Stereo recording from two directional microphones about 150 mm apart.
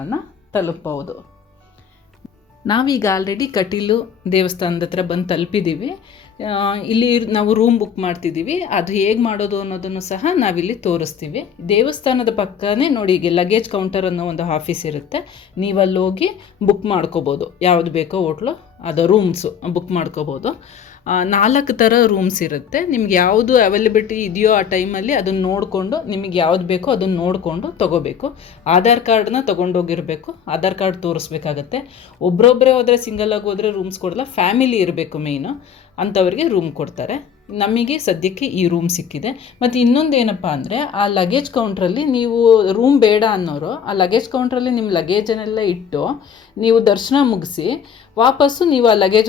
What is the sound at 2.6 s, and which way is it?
Speech, 30° left (ahead or behind).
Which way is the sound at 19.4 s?
50° left (ahead or behind).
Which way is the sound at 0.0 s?
15° left (ahead or behind).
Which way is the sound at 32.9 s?
40° left (ahead or behind).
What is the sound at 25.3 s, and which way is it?
Speech, 25° left (ahead or behind).